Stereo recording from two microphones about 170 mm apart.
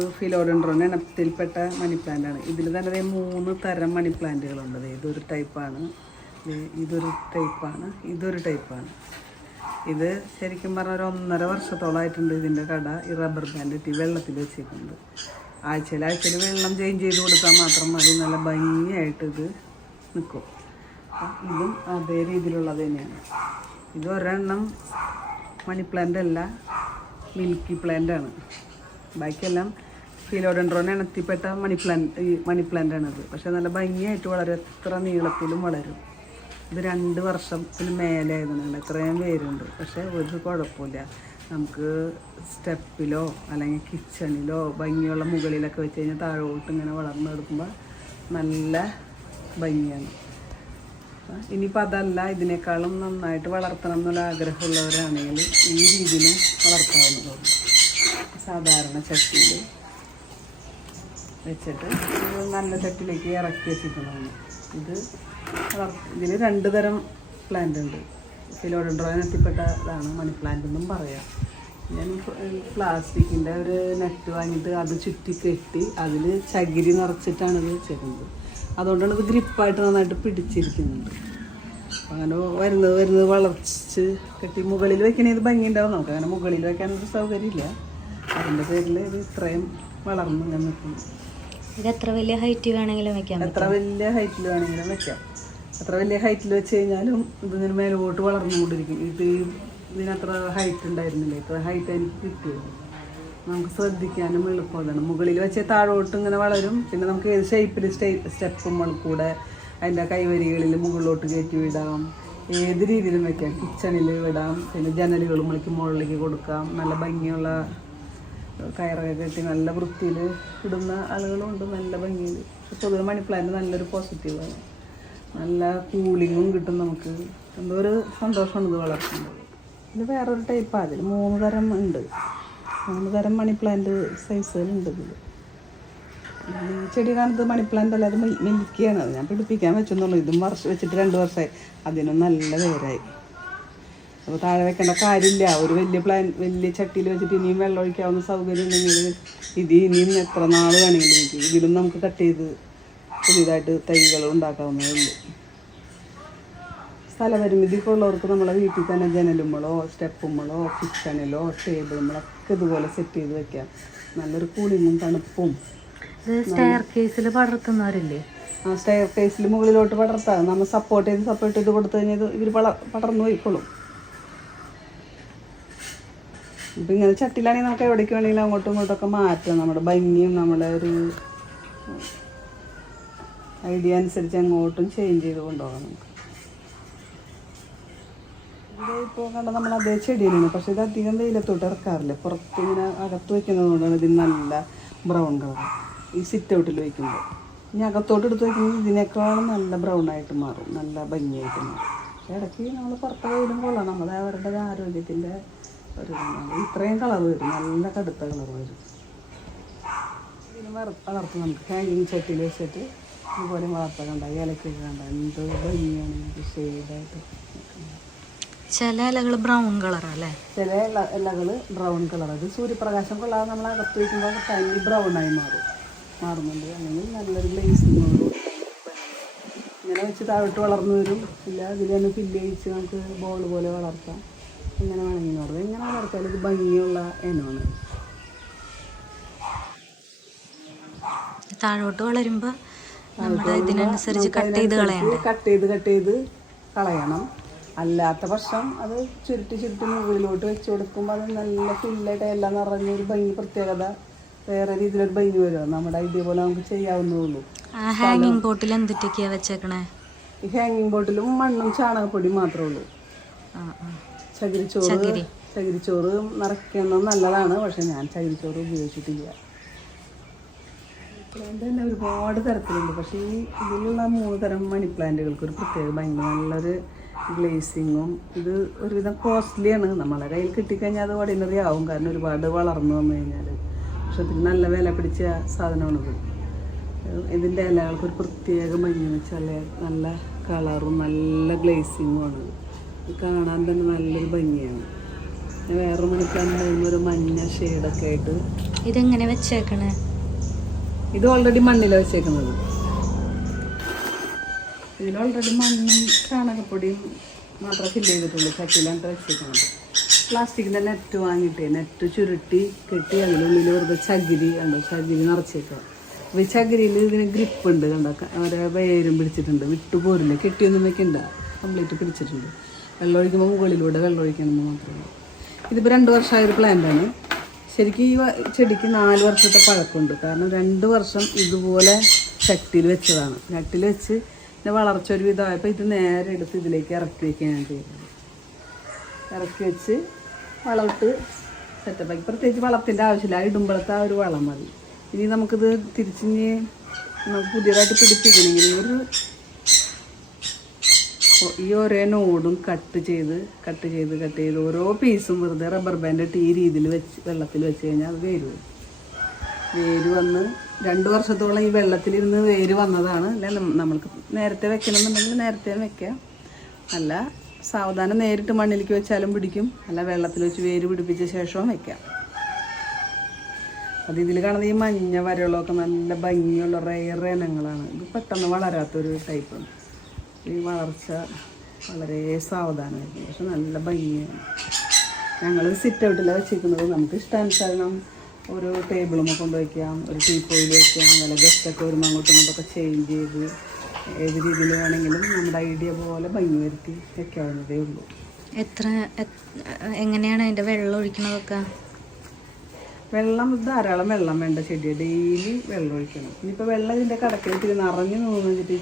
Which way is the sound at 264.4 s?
20° right (ahead or behind).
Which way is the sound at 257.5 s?
Centre (ahead or behind).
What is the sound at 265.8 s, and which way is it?
Speech, 15° right (ahead or behind).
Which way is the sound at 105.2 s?
20° right (ahead or behind).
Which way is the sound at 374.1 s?
5° left (ahead or behind).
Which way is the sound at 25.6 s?
Centre (ahead or behind).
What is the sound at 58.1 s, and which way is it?
Rodents, 5° right (ahead or behind).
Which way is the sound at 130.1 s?
Centre (ahead or behind).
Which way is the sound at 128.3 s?
20° right (ahead or behind).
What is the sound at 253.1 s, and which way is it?
Speech, 20° right (ahead or behind).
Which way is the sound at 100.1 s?
15° right (ahead or behind).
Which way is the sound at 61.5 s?
5° right (ahead or behind).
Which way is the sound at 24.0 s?
Centre (ahead or behind).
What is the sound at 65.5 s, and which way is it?
Speech, centre (ahead or behind).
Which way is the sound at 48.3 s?
Centre (ahead or behind).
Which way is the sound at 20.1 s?
Centre (ahead or behind).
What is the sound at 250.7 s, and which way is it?
Speech, 20° right (ahead or behind).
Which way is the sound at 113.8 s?
20° right (ahead or behind).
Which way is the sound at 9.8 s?
Centre (ahead or behind).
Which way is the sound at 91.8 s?
5° right (ahead or behind).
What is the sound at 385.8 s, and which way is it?
A woman's voice, centre (ahead or behind).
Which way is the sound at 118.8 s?
15° right (ahead or behind).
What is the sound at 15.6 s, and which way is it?
Speech, centre (ahead or behind).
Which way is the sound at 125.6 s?
15° right (ahead or behind).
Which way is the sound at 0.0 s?
Centre (ahead or behind).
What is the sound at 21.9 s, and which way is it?
Speech, 5° right (ahead or behind).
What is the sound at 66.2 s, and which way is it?
Speech, 15° right (ahead or behind).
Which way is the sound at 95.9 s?
20° right (ahead or behind).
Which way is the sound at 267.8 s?
35° right (ahead or behind).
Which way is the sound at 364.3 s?
5° right (ahead or behind).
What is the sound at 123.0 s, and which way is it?
Speech, 15° right (ahead or behind).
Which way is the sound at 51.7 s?
Centre (ahead or behind).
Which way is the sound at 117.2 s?
10° right (ahead or behind).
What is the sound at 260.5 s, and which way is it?
Speech, 20° right (ahead or behind).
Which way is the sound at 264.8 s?
Centre (ahead or behind).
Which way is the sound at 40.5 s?
Centre (ahead or behind).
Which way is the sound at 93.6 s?
20° right (ahead or behind).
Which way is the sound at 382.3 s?
5° left (ahead or behind).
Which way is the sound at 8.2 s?
Centre (ahead or behind).